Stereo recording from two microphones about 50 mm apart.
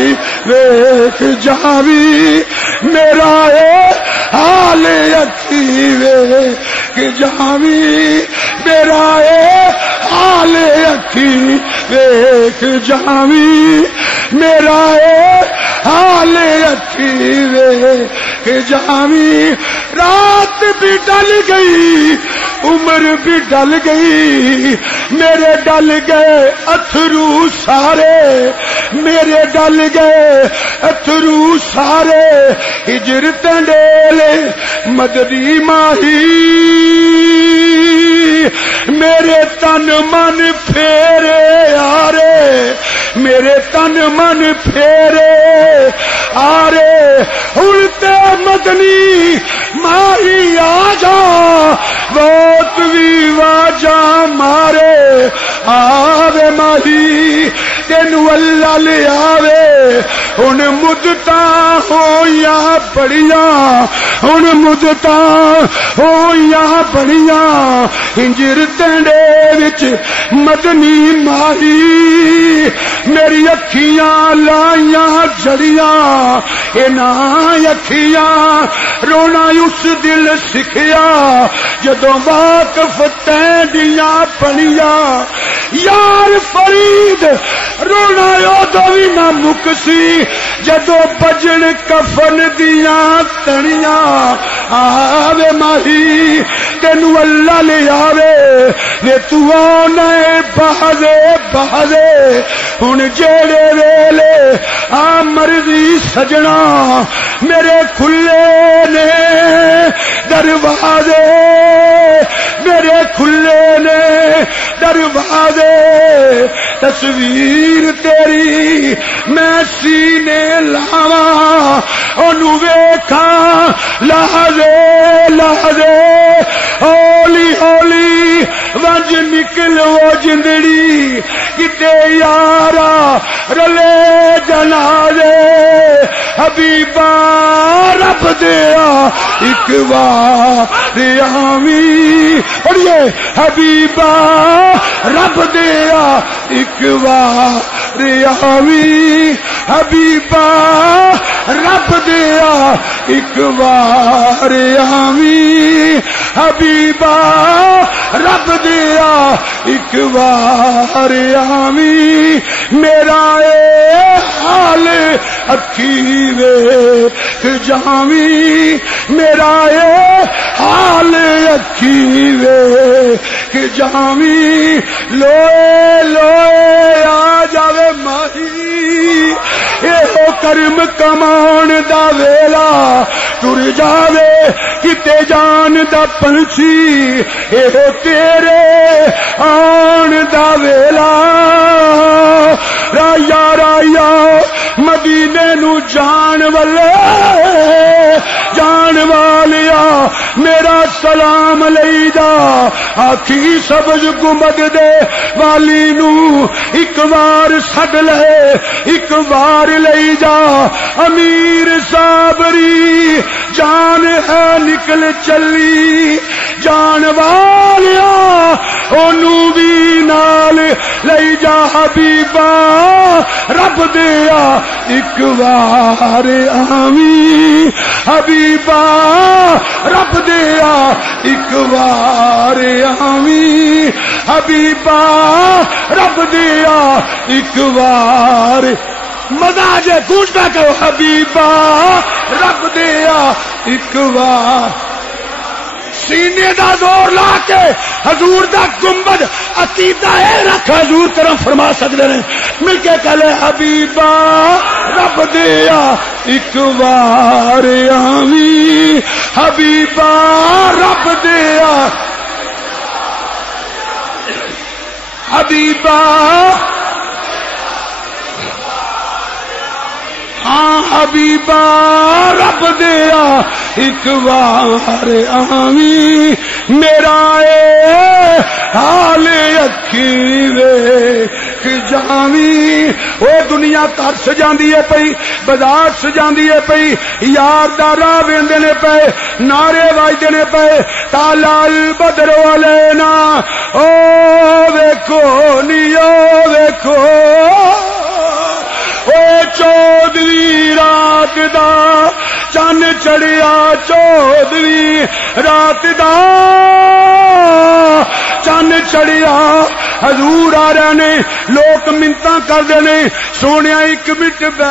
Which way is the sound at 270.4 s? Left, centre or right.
Centre.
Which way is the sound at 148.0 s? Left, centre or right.
Left.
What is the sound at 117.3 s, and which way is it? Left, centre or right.
Music, left.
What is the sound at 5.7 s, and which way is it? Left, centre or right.
Music, left.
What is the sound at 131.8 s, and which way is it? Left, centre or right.
Music, left.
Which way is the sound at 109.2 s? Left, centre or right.
Left.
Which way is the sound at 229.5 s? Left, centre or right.
Left.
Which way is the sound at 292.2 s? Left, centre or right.
Left.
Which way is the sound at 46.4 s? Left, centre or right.
Centre.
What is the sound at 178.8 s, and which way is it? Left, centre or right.
Music, left.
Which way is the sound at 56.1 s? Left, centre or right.
Left.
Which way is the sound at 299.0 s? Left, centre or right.
Left.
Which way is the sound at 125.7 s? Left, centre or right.
Left.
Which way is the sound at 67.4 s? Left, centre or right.
Left.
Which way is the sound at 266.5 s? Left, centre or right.
Left.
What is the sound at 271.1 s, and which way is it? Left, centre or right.
A man's voice, left.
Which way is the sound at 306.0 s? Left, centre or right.
Centre.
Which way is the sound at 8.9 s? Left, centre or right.
Left.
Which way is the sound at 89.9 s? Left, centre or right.
Left.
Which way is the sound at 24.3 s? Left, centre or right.
Left.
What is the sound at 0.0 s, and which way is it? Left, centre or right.
A man's voice, left.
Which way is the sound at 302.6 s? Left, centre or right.
Left.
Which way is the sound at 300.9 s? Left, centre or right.
Left.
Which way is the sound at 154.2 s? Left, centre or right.
Left.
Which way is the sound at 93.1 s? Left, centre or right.
Centre.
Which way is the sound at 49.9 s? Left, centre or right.
Left.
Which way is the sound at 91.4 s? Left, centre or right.
Left.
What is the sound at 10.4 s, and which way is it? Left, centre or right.
Music, left.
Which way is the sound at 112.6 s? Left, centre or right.
Left.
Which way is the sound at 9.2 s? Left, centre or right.
Centre.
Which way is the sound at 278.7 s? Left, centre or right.
Left.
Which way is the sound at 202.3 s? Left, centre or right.
Left.